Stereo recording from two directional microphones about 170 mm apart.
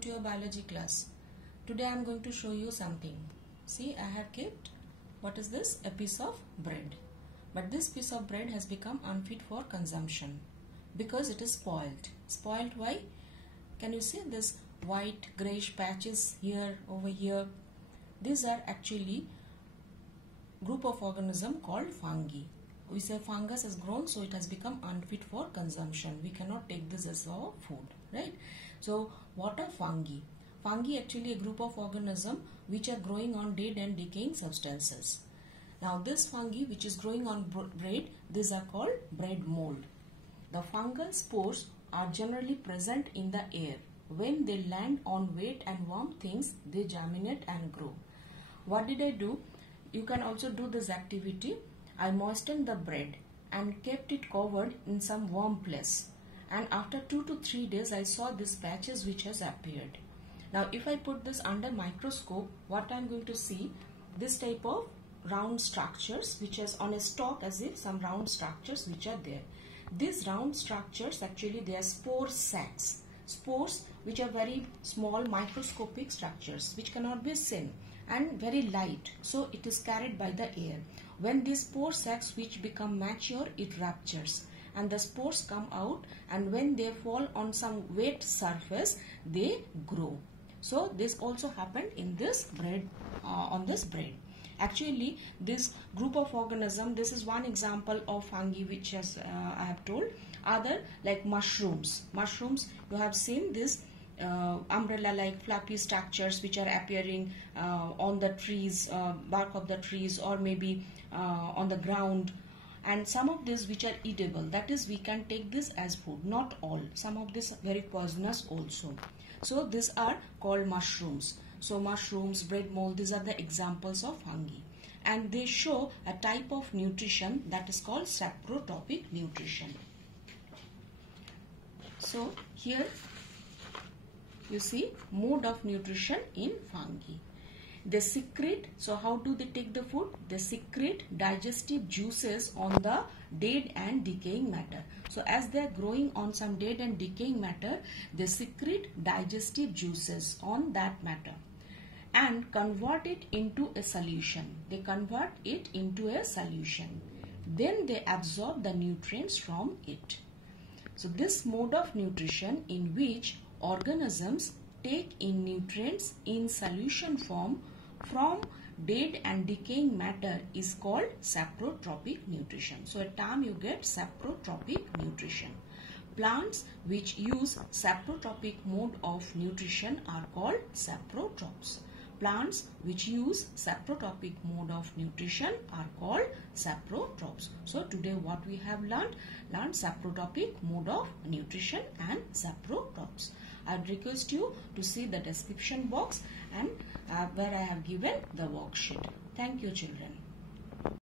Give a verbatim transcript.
to your biology class. Today I am going to show you something. See, I have kept, what is this? A piece of bread. But this piece of bread has become unfit for consumption because it is spoiled. Spoiled why? Can you see this white grayish patches here, over here? These are actually group of organism called fungi. We say fungus has grown, so it has become unfit for consumption. We cannot take this as our food, right? So what are fungi? Fungi actually a group of organism which are growing on dead and decaying substances. Now this fungi which is growing on bread, these are called bread mold. The fungal spores are generally present in the air. When they land on wet and warm things, they germinate and grow. What did I do? You can also do this activity. I moistened the bread and kept it covered in some warm place. And after two to three days, I saw these patches which has appeared. Now, if I put this under microscope, what I am going to see, this type of round structures which is on a stalk, as if some round structures which are there. These round structures actually they are spore sacs. Spores which are very small microscopic structures which cannot be seen and very light, so it is carried by the air. When these spore sacs which become mature, it ruptures and the spores come out, and when they fall on some wet surface, they grow. So this also happened in this bread, uh, on this bread. Actually, this group of organism, this is one example of fungi which has, uh, I have told. Other like mushrooms. Mushrooms, you have seen this uh, umbrella-like fluffy structures which are appearing uh, on the trees, uh, bark of the trees, or maybe uh, on the ground. And some of these which are eatable, that is, we can take this as food. Not all. Some of this very poisonous also. So these are called mushrooms. So mushrooms, bread mold, these are the examples of fungi. And they show a type of nutrition that is called saprotropic nutrition. So here you see mode of nutrition in fungi. They secrete, so how do they take the food? They secrete digestive juices on the dead and decaying matter. So as they are growing on some dead and decaying matter, they secrete digestive juices on that matter and convert it into a solution. They convert it into a solution. Then they absorb the nutrients from it. So this mode of nutrition in which organisms take in nutrients in solution form from dead and decaying matter is called saprotropic nutrition. So a term you get, saprotropic nutrition. Plants which use saprotropic mode of nutrition are called saprotrophs. Plants which use saprotropic mode of nutrition are called saprotrophs. So today what we have learned, learned saprotropic mode of nutrition and saprotrophs. I would request you to see the description box and uh, where I have given the worksheet. Thank you, children.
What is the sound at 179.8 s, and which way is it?
Speech, 30° right (ahead or behind).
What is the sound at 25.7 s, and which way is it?
Speech, 30° right (ahead or behind).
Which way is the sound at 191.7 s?
55° right (ahead or behind).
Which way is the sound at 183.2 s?
55° right (ahead or behind).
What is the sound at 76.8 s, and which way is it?
A woman's voice, 45° right (ahead or behind).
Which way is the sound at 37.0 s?
45° right (ahead or behind).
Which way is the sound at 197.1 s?
30° right (ahead or behind).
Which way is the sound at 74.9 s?
50° right (ahead or behind).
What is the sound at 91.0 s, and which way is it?
A woman's voice, 35° right (ahead or behind).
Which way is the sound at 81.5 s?
50° right (ahead or behind).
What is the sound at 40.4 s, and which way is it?
A woman's voice, 55° right (ahead or behind).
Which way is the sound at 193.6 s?
55° right (ahead or behind).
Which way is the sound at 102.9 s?
35° right (ahead or behind).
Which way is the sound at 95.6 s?
40° right (ahead or behind).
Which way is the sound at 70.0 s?
40° right (ahead or behind).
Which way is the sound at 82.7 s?
30° right (ahead or behind).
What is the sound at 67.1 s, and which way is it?
Speech, 40° right (ahead or behind).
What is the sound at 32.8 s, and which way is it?
Speech, 45° right (ahead or behind).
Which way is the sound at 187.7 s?
55° right (ahead or behind).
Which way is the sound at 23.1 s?
45° right (ahead or behind).